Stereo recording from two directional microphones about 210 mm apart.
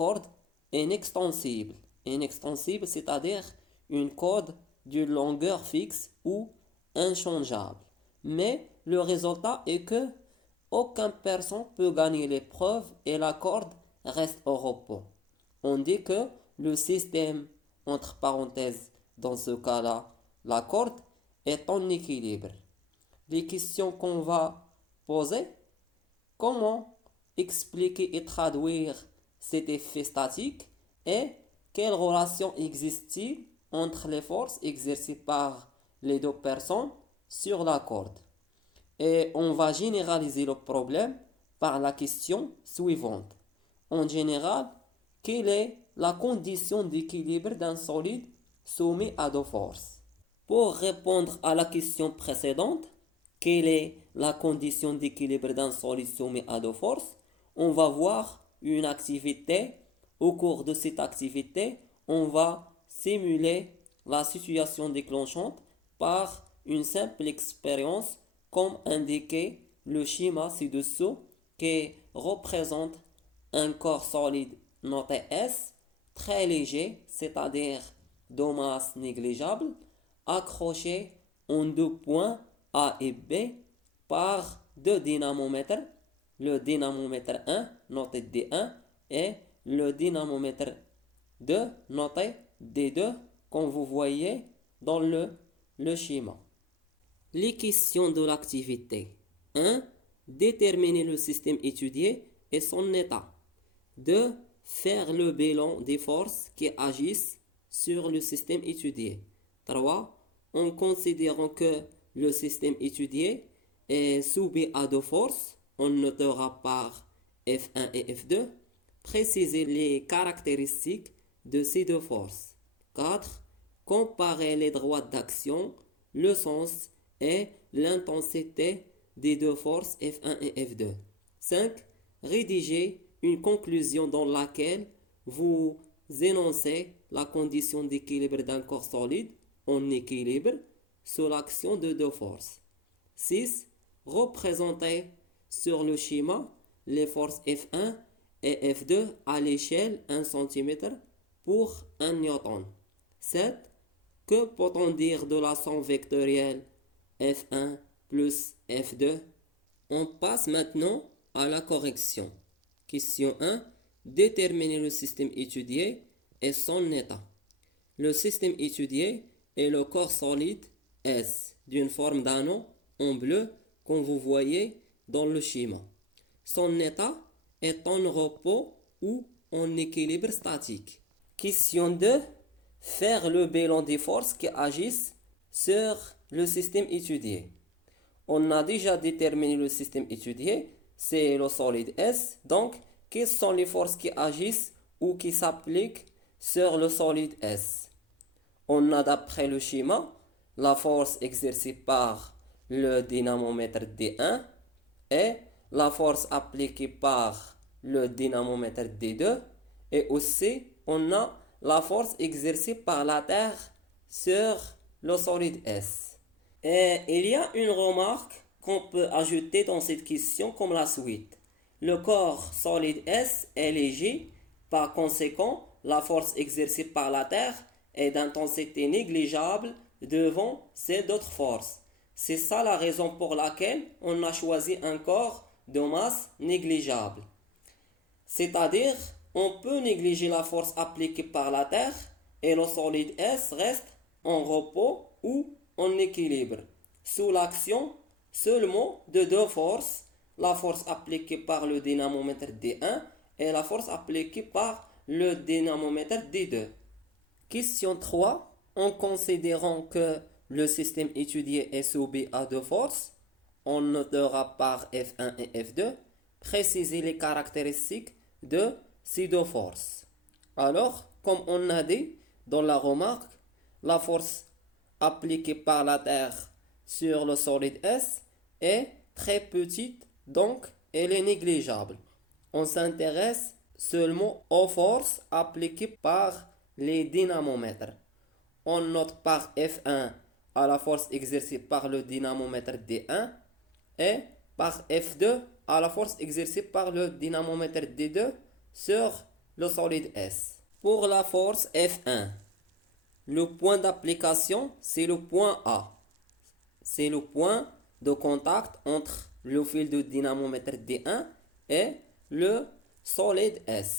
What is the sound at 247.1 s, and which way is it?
A woman's voice, 45° left (ahead or behind).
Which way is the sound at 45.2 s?
25° left (ahead or behind).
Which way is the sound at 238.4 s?
45° left (ahead or behind).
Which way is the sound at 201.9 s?
55° left (ahead or behind).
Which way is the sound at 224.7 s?
40° left (ahead or behind).